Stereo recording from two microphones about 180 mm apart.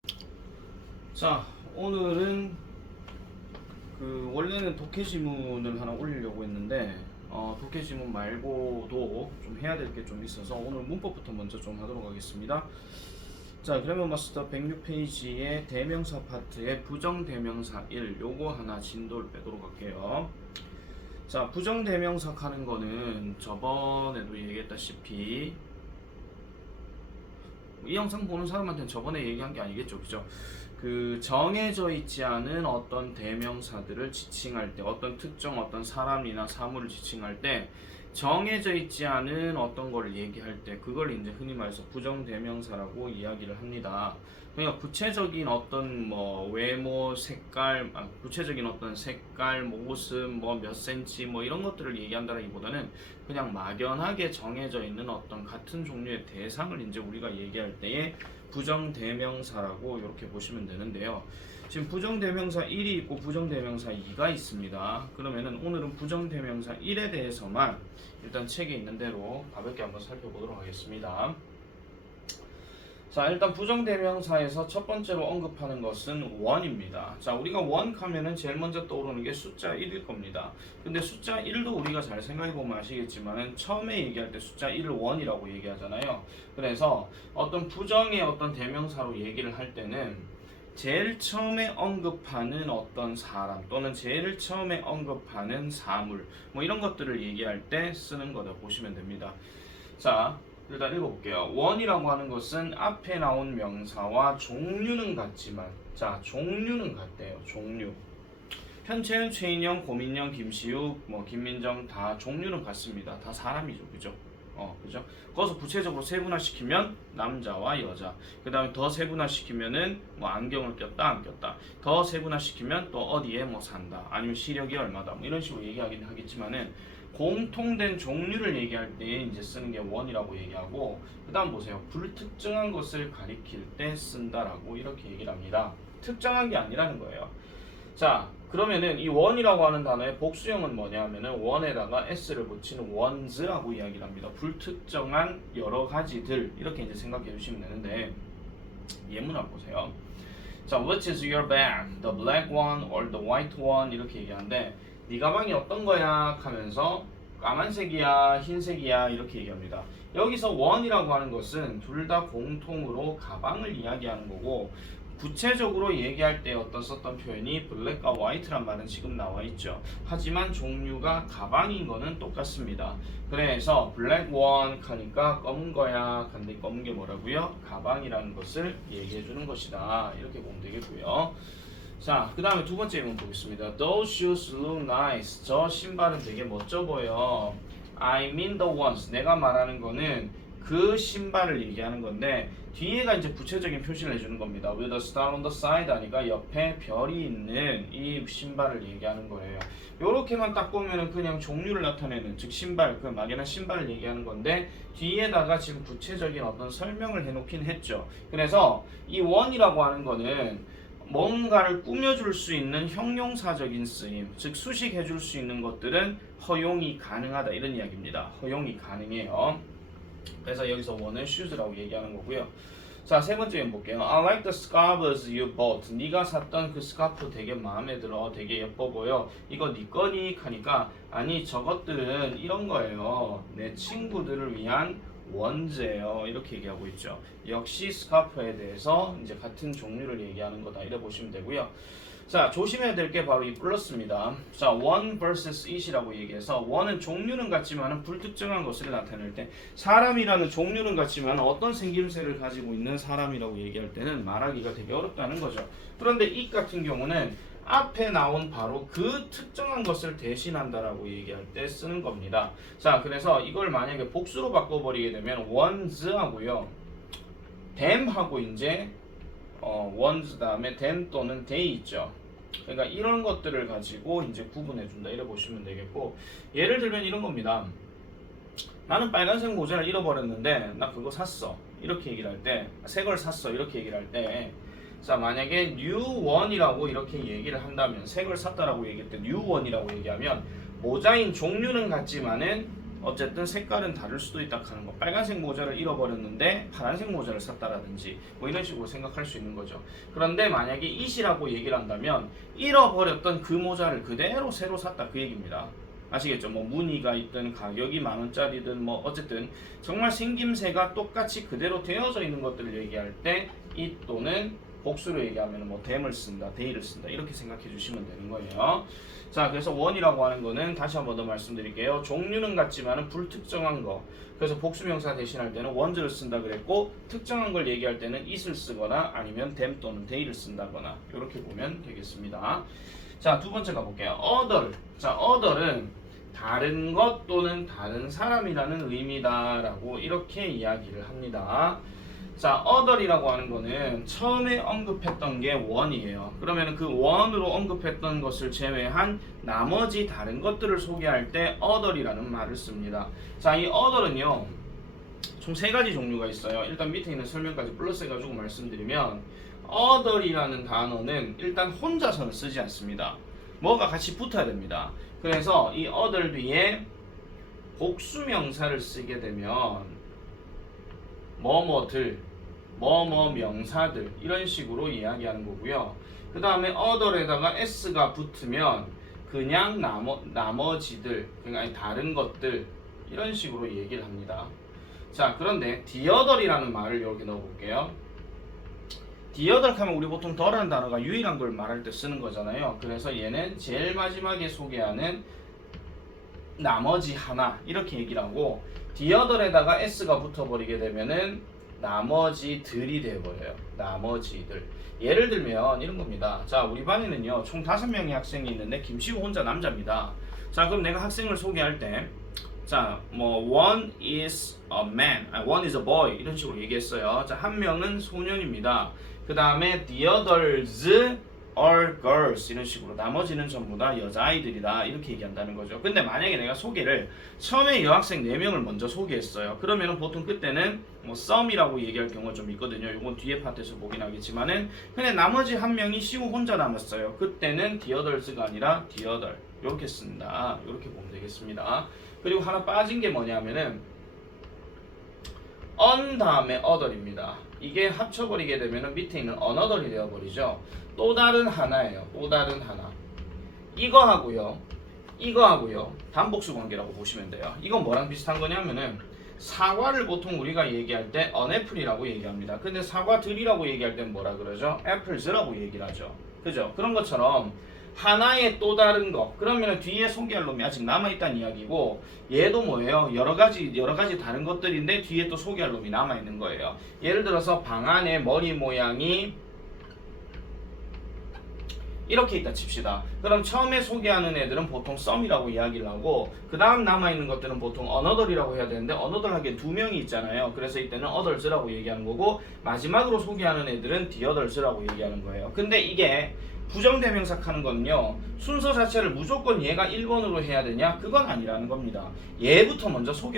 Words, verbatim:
자, 오늘은 그 원래는 독해지문을 하나 올리려고 했는데 어, 독해지문 말고도 좀 해야 될 게 좀 있어서 오늘 문법부터 먼저 좀 하도록 하겠습니다. 자, 그래머 마스터 백육 페이지의 대명사 파트의 부정대명사 일 요거 하나 진도를 빼도록 할게요. 자, 부정대명사 하는 거는 저번에도 얘기했다시피 이 영상 보는 사람한테는 저번에 얘기한 게 아니겠죠, 그죠? 그 정해져 있지 않은 어떤 대명사들을 지칭할 때, 어떤 특정 어떤 사람이나 사물을 지칭할 때 정해져 있지 않은 어떤 걸 얘기할 때 그걸 이제 흔히 말해서 부정대명사라고 이야기를 합니다. 그러니까 구체적인 어떤 뭐 외모, 색깔, 아, 구체적인 어떤 색깔, 모습, 뭐 몇 센치 뭐 이런 것들을 얘기한다기보다는 그냥 막연하게 정해져 있는 어떤 같은 종류의 대상을 이제 우리가 얘기할 때에 부정대명사라고 이렇게 보시면 되는데요. 지금 부정대명사 일이 있고 부정대명사 이가 있습니다. 그러면은 오늘은 부정대명사 일에 대해서만 일단 책에 있는 대로 가볍게 한번 살펴보도록 하겠습니다. 자, 일단 부정대명사에서 첫 번째로 언급하는 것은 원입니다. 자, 우리가 원 하면은 제일 먼저 떠오르는 게 숫자 일일 겁니다. 근데 숫자 일도 우리가 잘 생각해보면 아시겠지만은 처음에 얘기할 때 숫자 일을 원이라고 얘기하잖아요. 그래서 어떤 부정의 어떤 대명사로 얘기를 할 때는 제일 처음에 언급하는 어떤 사람 또는 제일 처음에 언급하는 사물 뭐 이런 것들을 얘기할 때 쓰는 거다 보시면 됩니다. 자, 일단 읽어볼게요. 원이라고 하는 것은 앞에 나온 명사와 종류는 같지만, 자, 종류는 같대요. 종류. 현채은, 최인영, 고민영, 김시욱, 뭐 김민정 다 종류는 같습니다. 다 사람이죠, 그죠? 어, 그죠? 거기서 구체적으로 세분화시키면 남자와 여자. 그 다음에 더 세분화시키면은 뭐 안경을 꼈다, 안 꼈다. 더 세분화시키면 또 어디에 뭐 산다. 아니면 시력이 얼마다. 뭐 이런 식으로 얘기하긴 하겠지만은. 공통된 종류를 얘기할 때 이제 쓰는 게 원이라고 얘기하고, 그 다음 보세요. 불특정한 것을 가리킬 때 쓴다라고 이렇게 얘기를 합니다. 특정한 게 아니라는 거예요. 자, 그러면은 이 원이라고 하는 단어의 복수형은 뭐냐 하면은 원에다가 s를 붙이는 원즈라고 이야기를 합니다. 불특정한 여러 가지들 이렇게 이제 생각해 주시면 되는데 예문 한번 보세요. 자, what is your bag? The black one or the white one? 이렇게 얘기하는데 네 가방이 어떤 거야? 하면서 까만색이야, 흰색이야 이렇게 얘기합니다. 여기서 원이라고 하는 것은 둘 다 공통으로 가방을 이야기하는 거고 구체적으로 얘기할 때 어떤 썼던 표현이 블랙과 화이트란 말은 지금 나와 있죠. 하지만 종류가 가방인 거는 똑같습니다. 그래서 블랙 원 하니까 검은 거야. 근데 검은 게 뭐라고요? 가방이라는 것을 얘기해 주는 것이다. 이렇게 보면 되겠고요. 자, 그 다음에 두 번째 예문 보겠습니다. Those shoes look nice. 저 신발은 되게 멋져 보여. I mean the ones. 내가 말하는 거는 그 신발을 얘기하는 건데 뒤에가 이제 구체적인 표시를 해주는 겁니다. With a star on the side 하니까 옆에 별이 있는 이 신발을 얘기하는 거예요. 요렇게만 딱 보면은 그냥 종류를 나타내는, 즉 신발, 그 막연한 신발을 얘기하는 건데 뒤에다가 지금 구체적인 어떤 설명을 해놓긴 했죠. 그래서 이 원이라고 하는 거는 뭔가를 꾸며줄 수 있는 형용사적인 쓰임, 즉 수식해줄 수 있는 것들은 허용이 가능하다 이런 이야기입니다. 허용이 가능해요. 그래서 여기서 원은 shoes라고 얘기하는 거고요. 자, 세 번째 예문 볼게요. I like the scarves you bought. 네가 샀던 그 스카프 되게 마음에 들어. 되게 예뻐 보여. 이거 네 거니? 하니까 아니 저것들은 이런 거예요. 내 친구들을 위한 원제예요. 이렇게 얘기하고 있죠. 역시 스카프에 대해서 이제 같은 종류를 얘기하는 거다. 이래 보시면 되고요. 자, 조심해야 될 게 바로 이 플러스입니다. 자, one versus it이라고 얘기해서 one은 종류는 같지만 불특정한 것을 나타낼 때 사람이라는 종류는 같지만 어떤 생김새를 가지고 있는 사람이라고 얘기할 때는 말하기가 되게 어렵다는 거죠. 그런데 it 같은 경우는 앞에 나온 바로 그 특정한 것을 대신한다라고 얘기할 때 쓰는 겁니다. 자, 그래서 이걸 만약에 복수로 바꿔버리게 되면 ones 하고요. them 하고 이제 어, one's 다음에 them 또는 they 있죠. 그러니까 이런 것들을 가지고 이제 구분해 준다 이래 보시면 되겠고, 예를 들면 이런 겁니다. 나는 빨간색 모자를 잃어버렸는데 나 그거 샀어 이렇게 얘기를 할 때, 새 걸 샀어 이렇게 얘기를 할 때, 자 만약에 new one이라고 이렇게 얘기를 한다면, 새 걸 샀다라고 얘기할 때 new one이라고 얘기하면 모자인 종류는 같지만은 어쨌든 색깔은 다를 수도 있다 하는 거. 빨간색 모자를 잃어버렸는데 파란색 모자를 샀다라든지 뭐 이런 식으로 생각할 수 있는 거죠. 그런데 만약에 it이라고 얘기를 한다면 잃어버렸던 그 모자를 그대로 새로 샀다 그 얘기입니다. 아시겠죠? 뭐 무늬가 있든 가격이 만 원짜리든 뭐 어쨌든 정말 생김새가 똑같이 그대로 되어져 있는 것들을 얘기할 때 it 또는 복수로 얘기하면 뭐 them을 쓴다, they를 쓴다 이렇게 생각해 주시면 되는 거예요. 자, 그래서 one이라고 하는 거는 다시 한 번 더 말씀드릴게요. 종류는 같지만은 불특정한 거. 그래서 복수명사 대신할 때는 one를 쓴다 그랬고, 특정한 걸 얘기할 때는 it을 쓰거나 아니면 them 또는 they를 쓴다거나 이렇게 보면 되겠습니다. 자, 두 번째 가볼게요. other. 자, other은 다른 것 또는 다른 사람이라는 의미다라고 이렇게 이야기를 합니다. 자, other이라고 하는 거는 처음에 언급했던 게 one이에요. 그러면 그 one으로 언급했던 것을 제외한 나머지 다른 것들을 소개할 때 other이라는 말을 씁니다. 자, 이 other는요 총 세 가지 종류가 있어요. 일단 밑에 있는 설명까지 플러스 해가지고 말씀드리면, other이라는 단어는 일단 혼자서는 쓰지 않습니다. 뭐가 같이 붙어야 됩니다. 그래서 이 other 뒤에 복수명사를 쓰게 되면 뭐뭐들, 뭐뭐 명사들 이런 식으로 이야기하는 거고요. 그 다음에 other에다가 s가 붙으면 그냥 나머, 나머지들, 그러니까 다른 것들 이런 식으로 얘기를 합니다. 자, 그런데 the other이라는 말을 이렇게 넣어볼게요. the other 하면 우리 보통 더라는 단어가 유일한 걸 말할 때 쓰는 거잖아요. 그래서 얘는 제일 마지막에 소개하는 나머지 하나 이렇게 얘기를 하고, the other에다가 s가 붙어버리게 되면은 나머지들이 되어버려요. 나머지들. 예를 들면 이런 겁니다. 자, 우리 반에는요 총 다섯 명의 학생이 있는데 김치구 혼자 남자입니다. 자, 그럼 내가 학생을 소개할 때, 자, 뭐 one is a man, one is a boy 이런 식으로 얘기했어요. 자, 한 명은 소년입니다. 그 다음에 the others are girls 이런 식으로 나머지는 전부 다 여자아이들이다 이렇게 얘기한다는 거죠. 근데 만약에 내가 소개를 처음에 여학생 네 명을 먼저 소개했어요. 그러면은 보통 그때는 뭐 some이라고 얘기할 경우가 좀 있거든요. 이건 뒤에 파트에서 보긴 하겠지만은, 근데 나머지 한 명이 시우 혼자 남았어요. 그때는 the others가 아니라 the other 이렇게 쓴다. 이렇게 보면 되겠습니다. 그리고 하나 빠진 게 뭐냐면은 on 다음에 other입니다. 이게 합쳐버리게 되면은 밑에 있는 another이 되어버리죠. 또 다른 하나예요. 또 다른 하나. 이거 하고요, 이거 하고요 단복수 관계라고 보시면 돼요. 이건 뭐랑 비슷한 거냐면은 사과를 보통 우리가 얘기할 때 an apple이라고 얘기합니다. 근데 사과들이라고 얘기할 땐 뭐라 그러죠? apples라고 얘기를 하죠. 그죠? 그런 것처럼 하나의 또 다른 거, 그러면 뒤에 소개할 놈이 아직 남아있다는 이야기고, 얘도 뭐예요? 여러가지 여러가지 다른 것들인데 뒤에 또 소개할 놈이 남아있는 거예요. 예를 들어서 방 안에 머리 모양이 이렇게 있다 칩시다. 그럼 처음에 소개하는 애들은 보통 some이라고 이야기를 하고, 그 다음 남아있는 것들은 보통 another이라고 해야 되는데 another 하기엔 두 명이 있잖아요. 그래서 이때는 others라고 얘기하는 거고, 마지막으로 소개하는 애들은 the others라고 얘기하는 거예요. 근데 이게 부정대명사 하는 거는요, 순서 자체를 무조건 얘가 일 번으로 해야 되냐? 그건 아니라는 겁니다. 얘부터 먼저 소개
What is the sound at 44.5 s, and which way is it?
Speech, 15° right (ahead or behind).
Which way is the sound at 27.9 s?
10° right (ahead or behind).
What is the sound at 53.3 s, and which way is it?
Speech, 5° right (ahead or behind).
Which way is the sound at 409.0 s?
5° left (ahead or behind).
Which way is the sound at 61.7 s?
15° right (ahead or behind).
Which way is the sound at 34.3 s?
15° right (ahead or behind).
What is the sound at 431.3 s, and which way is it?
Speech, 5° right (ahead or behind).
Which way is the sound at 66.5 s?
10° right (ahead or behind).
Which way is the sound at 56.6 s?
10° right (ahead or behind).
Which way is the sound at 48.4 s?
5° right (ahead or behind).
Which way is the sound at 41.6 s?
10° right (ahead or behind).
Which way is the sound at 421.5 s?
10° right (ahead or behind).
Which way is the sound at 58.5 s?
20° right (ahead or behind).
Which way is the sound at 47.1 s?
5° right (ahead or behind).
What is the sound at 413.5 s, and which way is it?
Speech, 10° right (ahead or behind).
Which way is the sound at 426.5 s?
10° right (ahead or behind).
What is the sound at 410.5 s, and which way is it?
Speech, 10° right (ahead or behind).